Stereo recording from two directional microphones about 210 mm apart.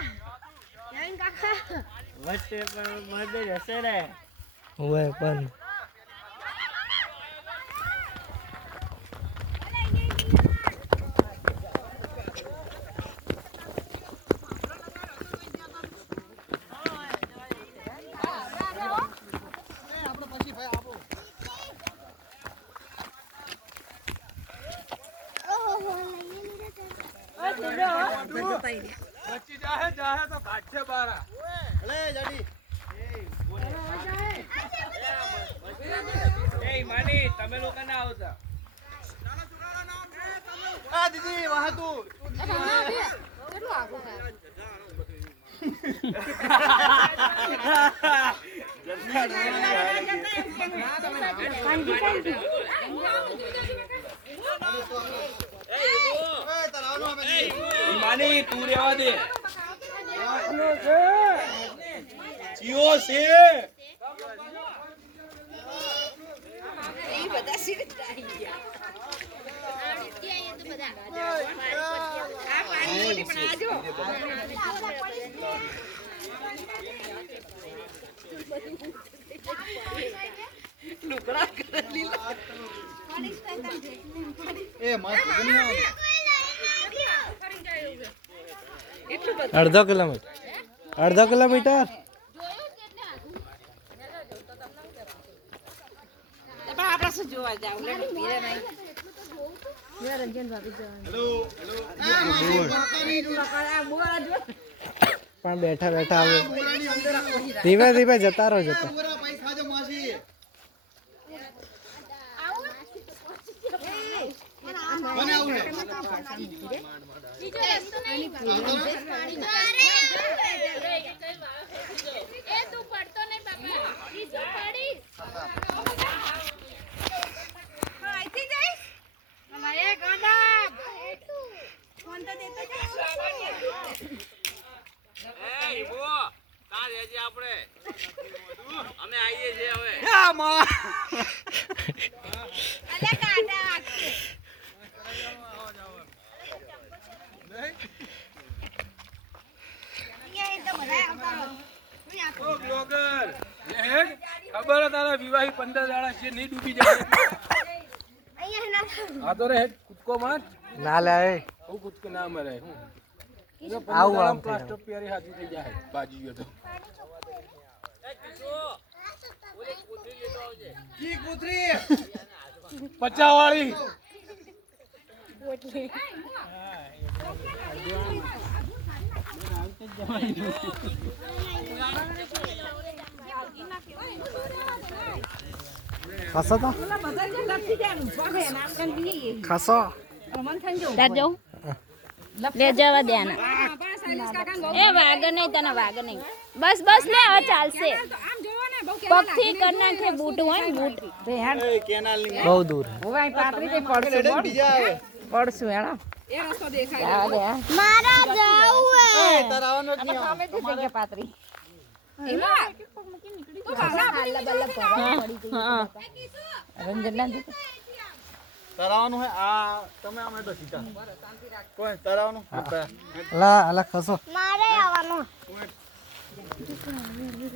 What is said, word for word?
જૈન કાકા વચ્ચે પણ મદદ હશે રે ઓય પણ बच्ची जाहे जाहे तो भाज्य बारा ले जडी ए मानी તમે લોકો ના આવતા નાના છોકરા ના આ દીદી વાહ તું કેટલું આગો થાય કાંજી કાંજી માની તું રેવા દે જીઓ છે એ બધા સીટ આવી ગયા આડી તો બધા આ પાણી મોટી પણ આજો લુકડા કરી લો એ મત ગણી અડધો કિલોમીટર અડધો કિલોમીટર આપડા શું જોવા જાવ હેલો પણ બેઠા બેઠા આવે ધીમે ધીમે જતા રહો જતા અમે આવીએ છીએ હવે ખબર તારા વિવાહી પંદર દાડા છે નહીં ડૂબી જાય આ તો રે કૂદકો મત ના લે હું કૂદકો ના મરે હું આવું આમ પ્લાસ્ટર પેરી હાજી થઈ જાય બાજી ગયો તો જી કૂતરી પચા વાળી ઓટલી ખાસો તો ખાસો લે જવા દે આના એ વાગ નહીં તને વાગ નહીં બસ બસ લે હવે ચાલશે પગથી કર નાખે બૂટ હોય બૂટ બહુ દૂર હવે પાતરી તે પડશું પડશું હેડો એ રસ્તો દેખાય મારા જાવું હે એ તરાવાનો જ નહીં સામેથી જગ્યા પાતરી એલા તું ખાલા બલ્લા બલ્લા પડી હા રંજનના દી તરાવાનું હે આ તમે આમે તો સીધા કોઈ તરાવાનું લા અલા ખસો મારે આવવાનું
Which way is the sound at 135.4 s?
30° left (ahead or behind).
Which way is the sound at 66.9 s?
45° left (ahead or behind).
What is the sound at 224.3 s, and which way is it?
Speech, 5° right (ahead or behind).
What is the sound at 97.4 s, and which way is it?
Speech, 25° left (ahead or behind).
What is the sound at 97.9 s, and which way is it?
A man's voice, 50° left (ahead or behind).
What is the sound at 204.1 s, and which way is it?
Speech, 30° left (ahead or behind).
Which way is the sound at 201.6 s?
30° left (ahead or behind).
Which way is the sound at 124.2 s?
30° left (ahead or behind).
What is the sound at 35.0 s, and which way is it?
Speech, 30° right (ahead or behind).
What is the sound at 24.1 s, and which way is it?
Livestock, 30° right (ahead or behind).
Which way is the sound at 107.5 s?
50° left (ahead or behind).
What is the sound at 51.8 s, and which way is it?
Speech, 50° right (ahead or behind).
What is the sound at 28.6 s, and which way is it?
Speech, 40° right (ahead or behind).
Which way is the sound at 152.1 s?
40° right (ahead or behind).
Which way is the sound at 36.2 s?
55° left (ahead or behind).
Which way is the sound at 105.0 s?
45° left (ahead or behind).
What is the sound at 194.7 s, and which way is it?
Speech, 25° left (ahead or behind).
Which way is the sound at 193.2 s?
40° left (ahead or behind).